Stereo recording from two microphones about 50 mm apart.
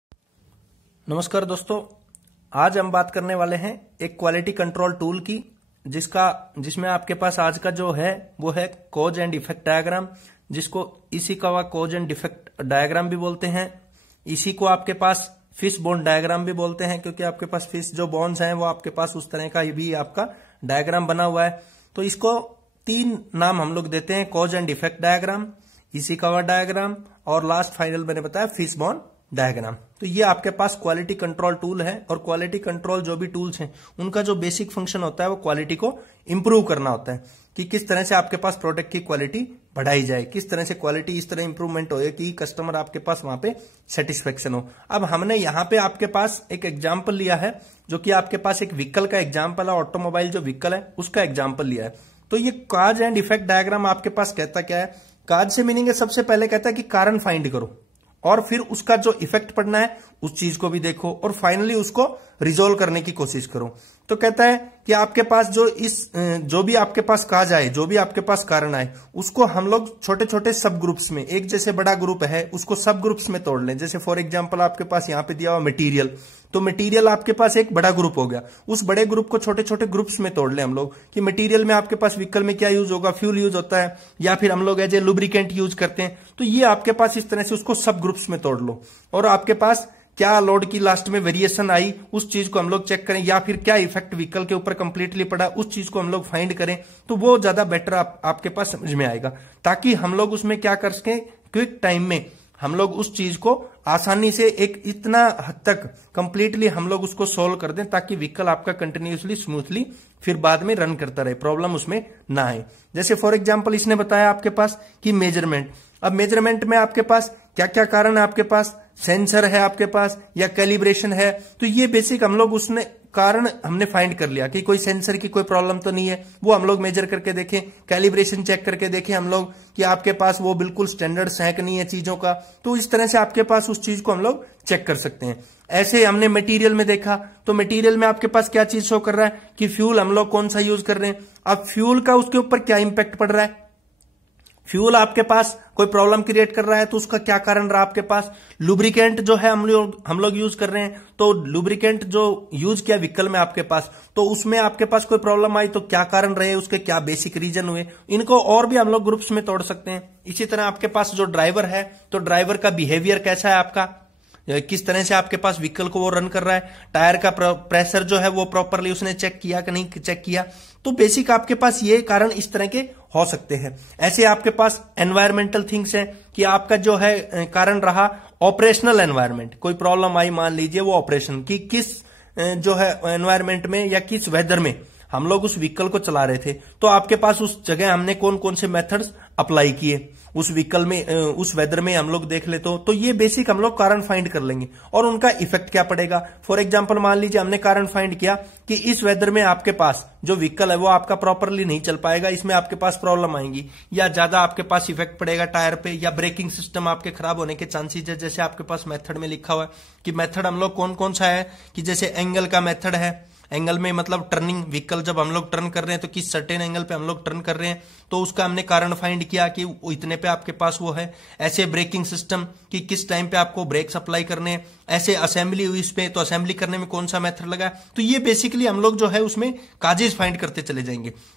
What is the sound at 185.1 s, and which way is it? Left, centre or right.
A man's voice, right.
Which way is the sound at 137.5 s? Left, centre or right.
Right.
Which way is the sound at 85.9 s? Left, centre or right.
Right.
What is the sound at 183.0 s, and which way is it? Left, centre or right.
Speech, right.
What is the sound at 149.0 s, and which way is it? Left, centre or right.
Speech, right.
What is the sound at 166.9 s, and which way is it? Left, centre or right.
A man's voice, centre.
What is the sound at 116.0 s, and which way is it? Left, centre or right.
A man's voice, right.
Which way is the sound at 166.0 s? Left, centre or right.
Centre.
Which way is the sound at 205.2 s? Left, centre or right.
Centre.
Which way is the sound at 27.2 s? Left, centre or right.
Right.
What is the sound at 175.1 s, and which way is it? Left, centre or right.
A man's voice, right.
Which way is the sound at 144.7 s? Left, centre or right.
Right.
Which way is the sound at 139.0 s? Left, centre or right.
Right.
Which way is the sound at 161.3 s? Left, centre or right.
Right.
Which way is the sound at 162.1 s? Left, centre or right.
Right.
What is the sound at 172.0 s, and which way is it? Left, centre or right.
A man's voice, right.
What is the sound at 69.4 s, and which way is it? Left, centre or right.
Speech, right.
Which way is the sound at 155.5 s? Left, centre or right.
Right.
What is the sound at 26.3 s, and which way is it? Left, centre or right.
A man's voice, right.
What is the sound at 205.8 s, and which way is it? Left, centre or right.
Speech, right.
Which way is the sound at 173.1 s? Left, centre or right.
Right.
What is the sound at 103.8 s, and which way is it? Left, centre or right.
A man's voice, right.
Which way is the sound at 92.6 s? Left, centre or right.
Right.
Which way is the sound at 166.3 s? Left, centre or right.
Centre.